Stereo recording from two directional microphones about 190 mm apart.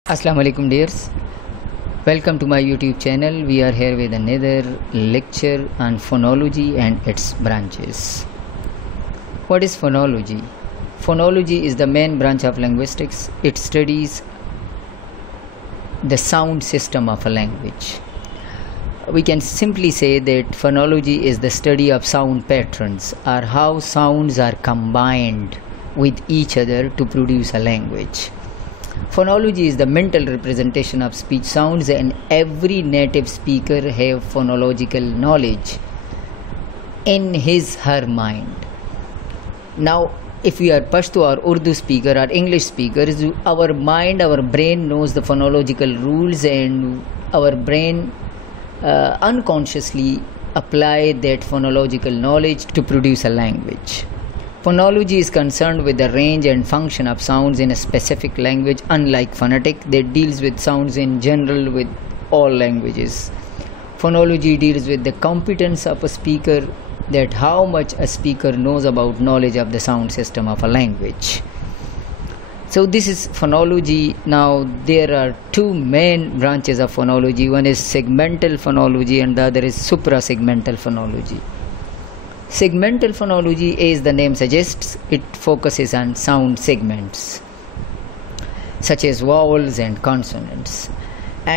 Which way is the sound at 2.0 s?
50° left (ahead or behind).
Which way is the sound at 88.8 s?
45° left (ahead or behind).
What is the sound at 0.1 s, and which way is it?
Speech, 40° left (ahead or behind).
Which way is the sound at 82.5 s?
50° left (ahead or behind).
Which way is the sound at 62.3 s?
60° left (ahead or behind).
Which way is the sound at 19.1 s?
50° left (ahead or behind).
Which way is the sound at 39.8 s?
45° left (ahead or behind).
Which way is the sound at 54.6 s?
45° left (ahead or behind).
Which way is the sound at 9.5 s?
50° left (ahead or behind).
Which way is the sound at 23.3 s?
50° left (ahead or behind).